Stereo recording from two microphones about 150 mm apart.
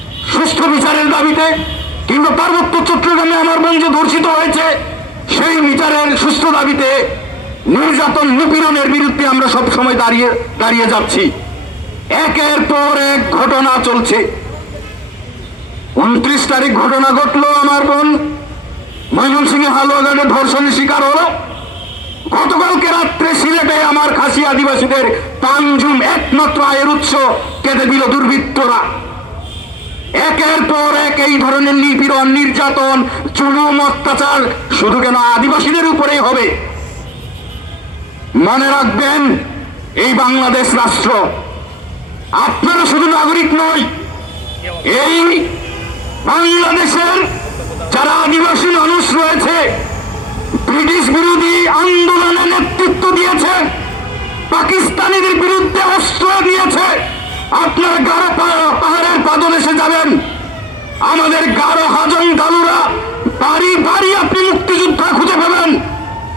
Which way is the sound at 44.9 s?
35° left (ahead or behind).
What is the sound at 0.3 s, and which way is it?
A man's voice, 30° left (ahead or behind).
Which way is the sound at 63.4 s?
30° left (ahead or behind).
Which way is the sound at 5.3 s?
30° left (ahead or behind).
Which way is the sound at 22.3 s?
30° left (ahead or behind).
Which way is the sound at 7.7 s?
30° left (ahead or behind).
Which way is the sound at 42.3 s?
30° left (ahead or behind).